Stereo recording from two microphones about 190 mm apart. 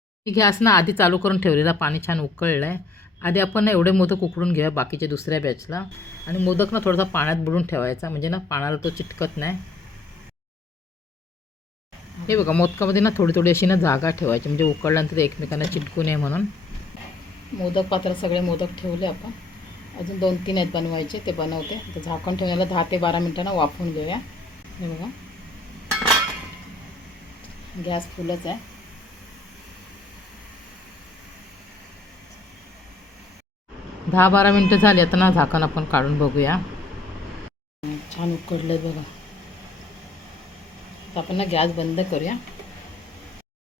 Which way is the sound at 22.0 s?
25° left (ahead or behind).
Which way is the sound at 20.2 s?
25° left (ahead or behind).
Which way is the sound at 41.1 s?
30° left (ahead or behind).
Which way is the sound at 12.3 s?
10° left (ahead or behind).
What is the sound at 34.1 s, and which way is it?
Speech, 10° left (ahead or behind).